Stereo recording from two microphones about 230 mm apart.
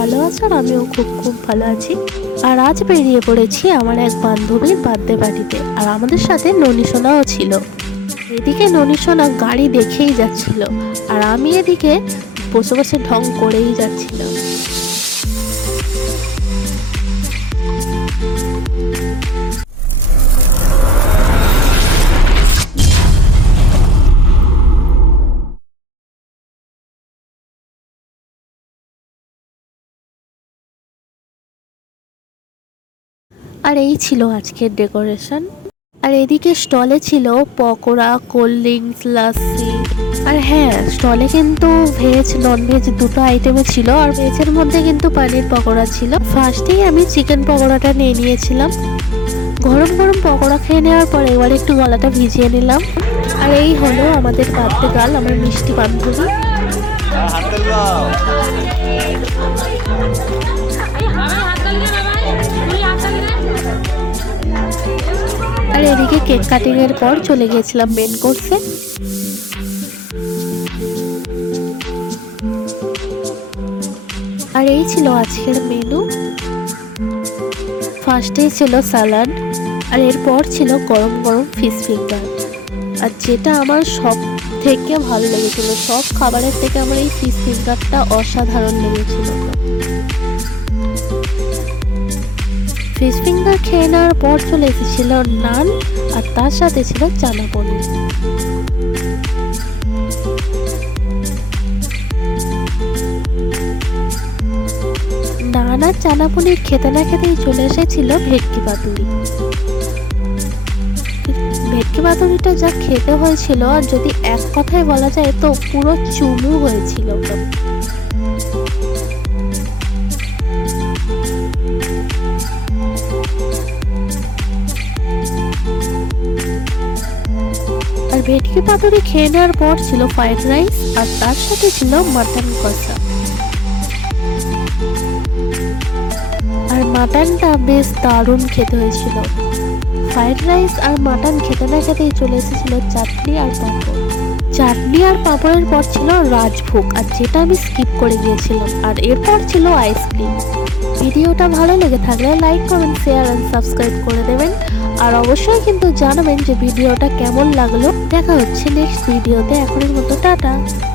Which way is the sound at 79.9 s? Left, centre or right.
Left.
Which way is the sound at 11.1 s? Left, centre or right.
Left.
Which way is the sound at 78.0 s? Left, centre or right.
Left.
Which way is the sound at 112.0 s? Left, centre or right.
Left.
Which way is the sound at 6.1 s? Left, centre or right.
Left.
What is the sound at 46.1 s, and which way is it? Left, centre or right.
Speech, left.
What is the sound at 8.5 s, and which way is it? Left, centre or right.
Speech, left.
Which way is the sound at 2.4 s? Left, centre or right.
Left.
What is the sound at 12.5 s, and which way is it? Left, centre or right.
Speech, left.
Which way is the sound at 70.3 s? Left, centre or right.
Centre.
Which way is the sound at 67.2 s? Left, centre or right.
Left.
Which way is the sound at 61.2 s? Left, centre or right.
Left.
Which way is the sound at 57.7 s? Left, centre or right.
Centre.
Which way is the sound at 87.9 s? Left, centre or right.
Left.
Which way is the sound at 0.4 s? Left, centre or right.
Left.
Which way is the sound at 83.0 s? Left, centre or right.
Left.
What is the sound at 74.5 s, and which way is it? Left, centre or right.
Speech, left.